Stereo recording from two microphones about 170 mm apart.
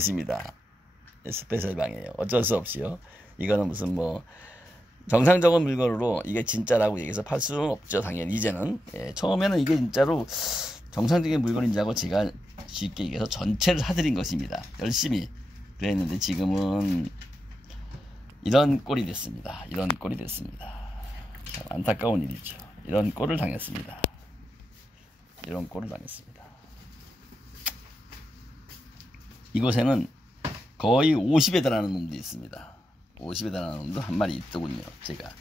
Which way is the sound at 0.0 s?
10° right (ahead or behind).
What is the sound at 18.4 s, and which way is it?
Speech, centre (ahead or behind).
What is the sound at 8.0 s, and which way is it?
Speech, 15° left (ahead or behind).